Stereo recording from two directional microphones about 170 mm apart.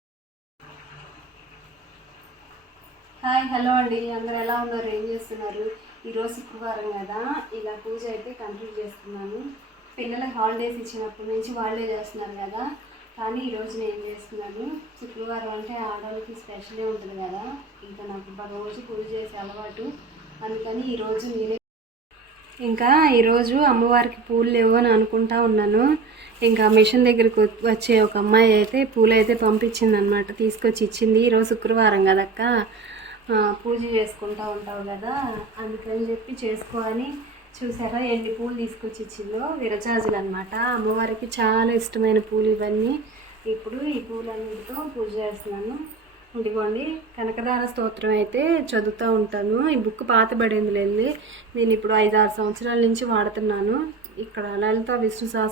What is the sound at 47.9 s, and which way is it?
Speech, 90° right.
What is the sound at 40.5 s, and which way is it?
Speech, 80° right.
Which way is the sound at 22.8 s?
60° right (ahead or behind).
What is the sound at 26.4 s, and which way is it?
Speech, 85° right.